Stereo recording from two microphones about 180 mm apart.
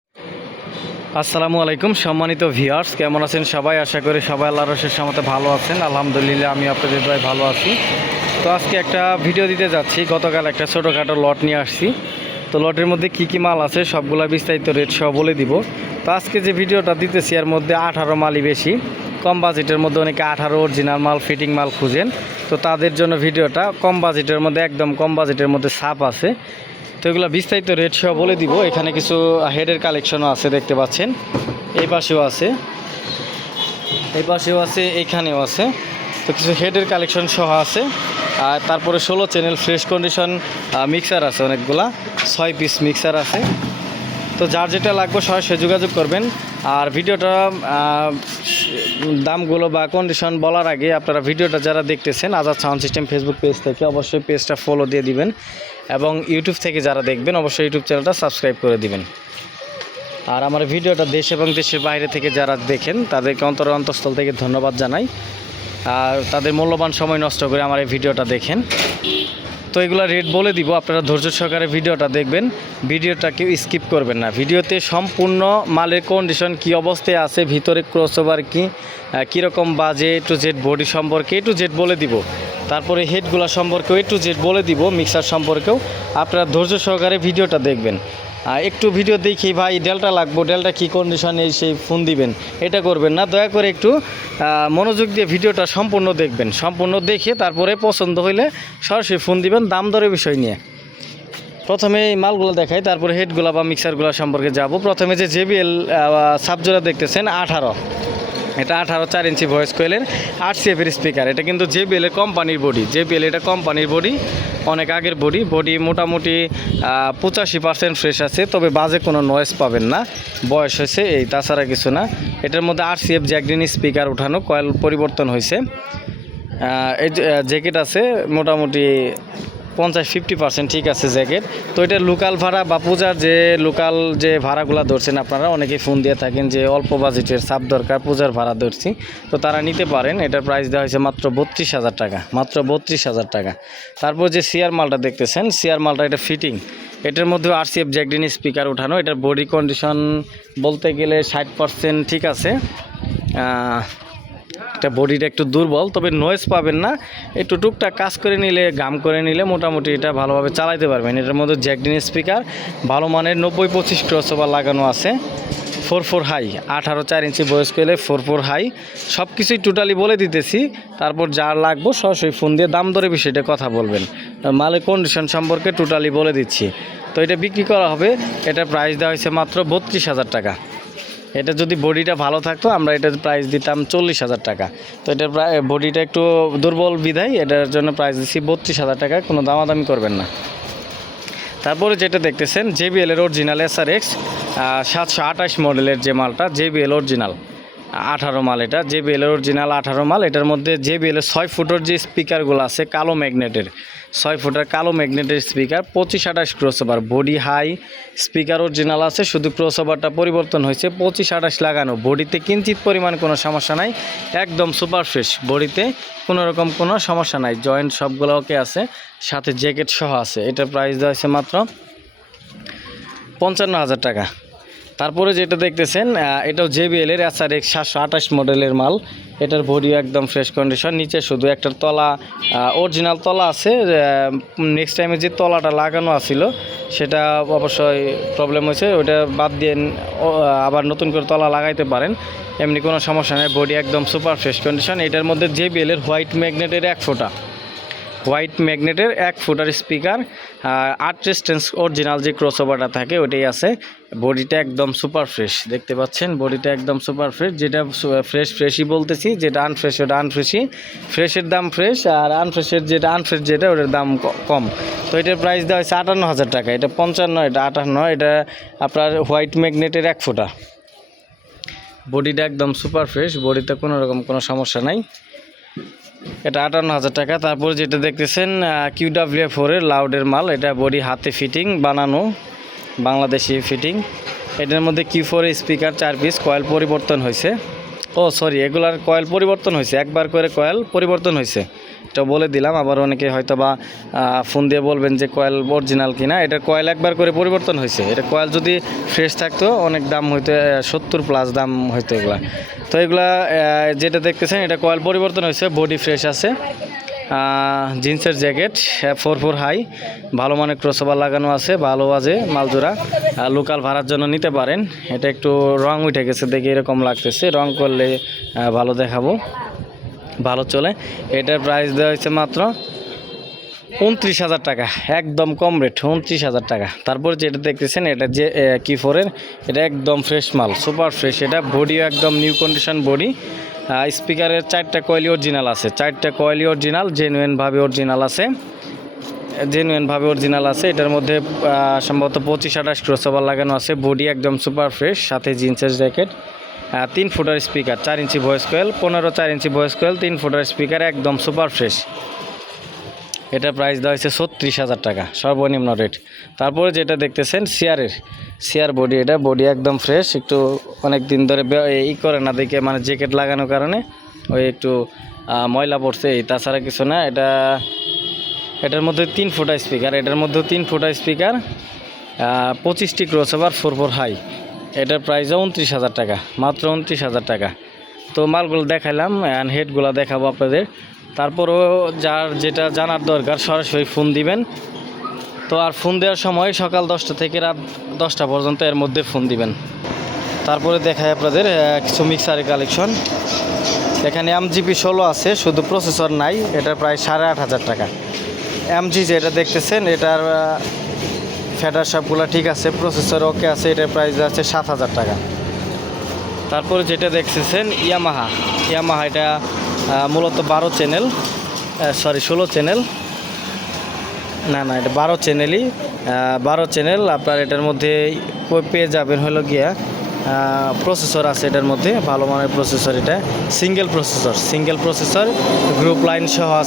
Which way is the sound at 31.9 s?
5° left (ahead or behind).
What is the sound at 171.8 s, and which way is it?
Speech, 40° right (ahead or behind).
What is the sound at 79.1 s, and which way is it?
Speech, 5° right (ahead or behind).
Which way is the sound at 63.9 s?
15° left (ahead or behind).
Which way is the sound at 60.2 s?
25° left (ahead or behind).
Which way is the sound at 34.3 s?
15° left (ahead or behind).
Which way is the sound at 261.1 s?
10° right (ahead or behind).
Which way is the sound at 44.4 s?
10° right (ahead or behind).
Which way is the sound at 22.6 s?
20° right (ahead or behind).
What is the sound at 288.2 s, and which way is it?
Speech, 30° right (ahead or behind).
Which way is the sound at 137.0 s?
10° right (ahead or behind).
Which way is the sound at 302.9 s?
10° right (ahead or behind).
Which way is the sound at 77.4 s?
25° right (ahead or behind).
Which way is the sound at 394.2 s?
Centre (ahead or behind).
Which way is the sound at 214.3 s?
5° right (ahead or behind).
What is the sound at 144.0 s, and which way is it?
Speech, centre (ahead or behind).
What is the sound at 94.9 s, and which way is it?
Speech, 5° right (ahead or behind).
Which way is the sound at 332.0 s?
20° right (ahead or behind).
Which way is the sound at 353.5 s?
15° right (ahead or behind).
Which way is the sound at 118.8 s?
20° right (ahead or behind).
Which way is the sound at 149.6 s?
25° right (ahead or behind).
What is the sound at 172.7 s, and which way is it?
Speech, 15° right (ahead or behind).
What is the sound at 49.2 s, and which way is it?
A man's voice, 20° left (ahead or behind).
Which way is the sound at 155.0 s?
Centre (ahead or behind).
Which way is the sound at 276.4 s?
5° right (ahead or behind).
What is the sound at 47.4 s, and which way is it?
Speech, 10° right (ahead or behind).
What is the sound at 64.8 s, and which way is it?
Speech, 5° left (ahead or behind).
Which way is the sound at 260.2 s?
5° right (ahead or behind).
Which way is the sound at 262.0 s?
30° right (ahead or behind).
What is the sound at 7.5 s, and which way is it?
Speech, 55° right (ahead or behind).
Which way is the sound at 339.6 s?
15° right (ahead or behind).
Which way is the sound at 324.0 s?
20° right (ahead or behind).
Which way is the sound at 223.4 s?
15° right (ahead or behind).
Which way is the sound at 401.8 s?
Centre (ahead or behind).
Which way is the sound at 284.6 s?
15° right (ahead or behind).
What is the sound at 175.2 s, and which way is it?
Speech, 15° right (ahead or behind).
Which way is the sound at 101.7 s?
5° left (ahead or behind).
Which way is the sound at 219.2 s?
5° left (ahead or behind).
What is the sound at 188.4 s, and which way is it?
Speech, 5° left (ahead or behind).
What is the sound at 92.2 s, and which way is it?
Speech, centre (ahead or behind).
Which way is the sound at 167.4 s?
25° right (ahead or behind).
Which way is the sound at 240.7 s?
5° right (ahead or behind).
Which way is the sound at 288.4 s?
10° right (ahead or behind).